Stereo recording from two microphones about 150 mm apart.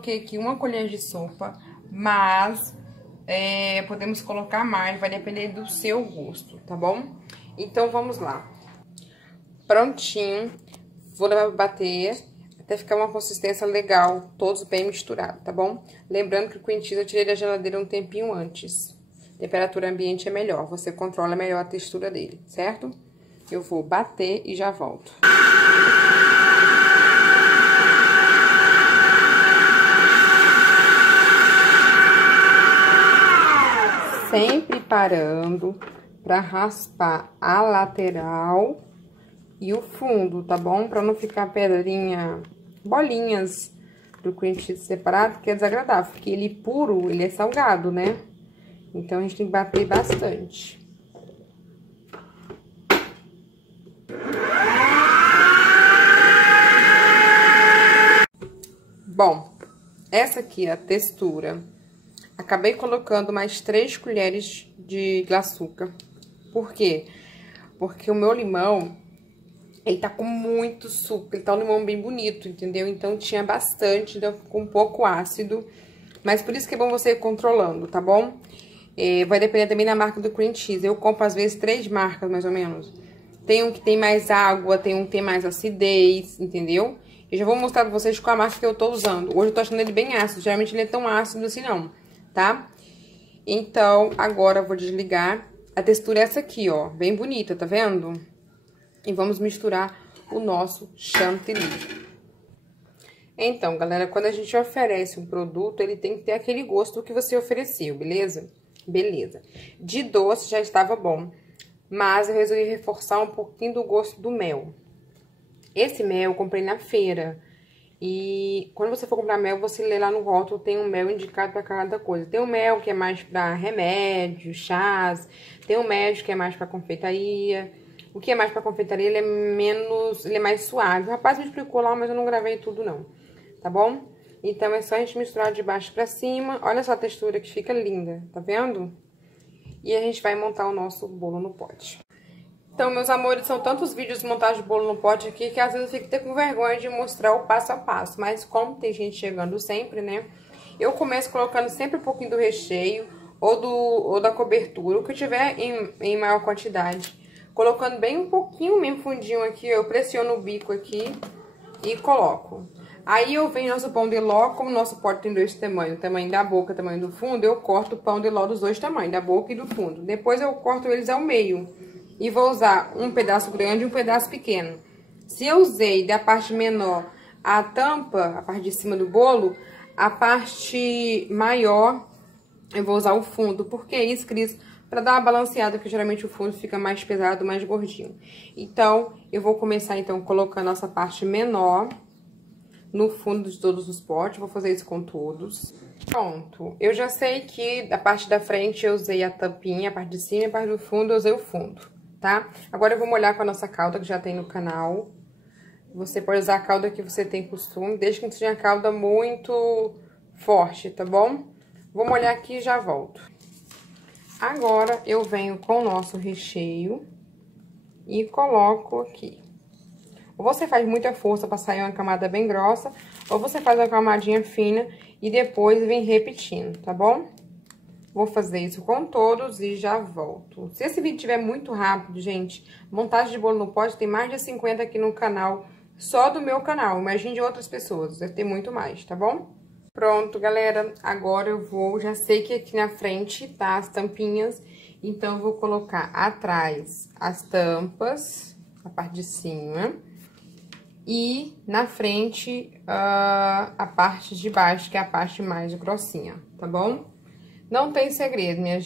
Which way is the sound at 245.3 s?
20° right (ahead or behind).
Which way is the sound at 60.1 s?
Centre (ahead or behind).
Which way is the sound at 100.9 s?
Centre (ahead or behind).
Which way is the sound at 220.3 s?
Centre (ahead or behind).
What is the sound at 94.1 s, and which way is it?
A woman's voice, 5° left (ahead or behind).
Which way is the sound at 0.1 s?
Centre (ahead or behind).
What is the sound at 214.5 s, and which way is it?
Speech, 15° right (ahead or behind).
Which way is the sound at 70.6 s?
5° right (ahead or behind).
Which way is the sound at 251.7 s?
15° right (ahead or behind).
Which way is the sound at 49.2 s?
15° left (ahead or behind).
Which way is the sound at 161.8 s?
Centre (ahead or behind).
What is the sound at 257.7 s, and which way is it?
A woman's voice, 5° right (ahead or behind).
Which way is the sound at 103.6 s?
Centre (ahead or behind).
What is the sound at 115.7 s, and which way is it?
A woman's voice, centre (ahead or behind).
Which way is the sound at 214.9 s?
Centre (ahead or behind).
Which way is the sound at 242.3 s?
Centre (ahead or behind).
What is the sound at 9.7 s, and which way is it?
A woman's voice, centre (ahead or behind).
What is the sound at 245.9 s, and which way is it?
A woman's voice, 5° right (ahead or behind).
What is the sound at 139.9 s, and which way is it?
Speech, centre (ahead or behind).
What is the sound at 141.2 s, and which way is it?
A woman's voice, centre (ahead or behind).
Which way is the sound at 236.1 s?
Centre (ahead or behind).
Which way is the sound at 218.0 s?
Centre (ahead or behind).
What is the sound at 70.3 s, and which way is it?
Speech, centre (ahead or behind).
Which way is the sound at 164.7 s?
Centre (ahead or behind).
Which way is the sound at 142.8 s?
Centre (ahead or behind).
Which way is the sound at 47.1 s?
20° left (ahead or behind).